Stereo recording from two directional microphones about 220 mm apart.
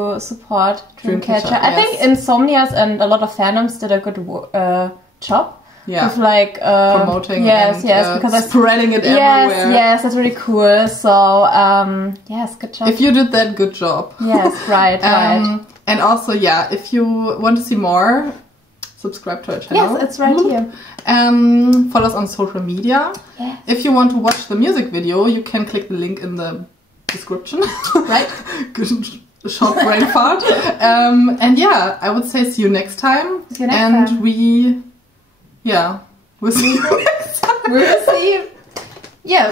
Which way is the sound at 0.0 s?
15° right (ahead or behind).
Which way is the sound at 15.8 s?
15° left (ahead or behind).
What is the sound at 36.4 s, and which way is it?
A woman's voice, 15° left (ahead or behind).